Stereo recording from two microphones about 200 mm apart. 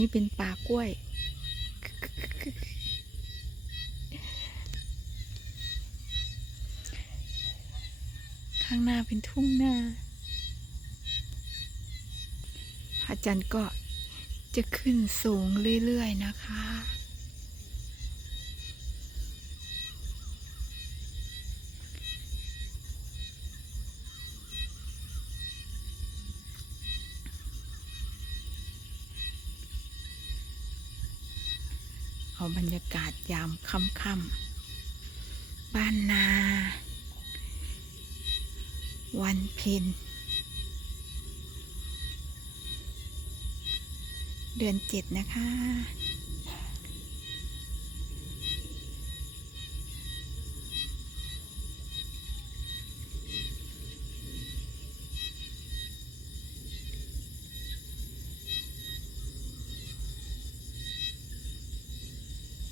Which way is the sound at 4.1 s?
15° left (ahead or behind).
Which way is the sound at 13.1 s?
5° right (ahead or behind).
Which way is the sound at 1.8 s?
5° right (ahead or behind).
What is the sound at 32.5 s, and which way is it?
Speech, 20° right (ahead or behind).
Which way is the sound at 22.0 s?
50° right (ahead or behind).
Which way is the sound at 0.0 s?
Centre (ahead or behind).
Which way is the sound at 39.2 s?
20° right (ahead or behind).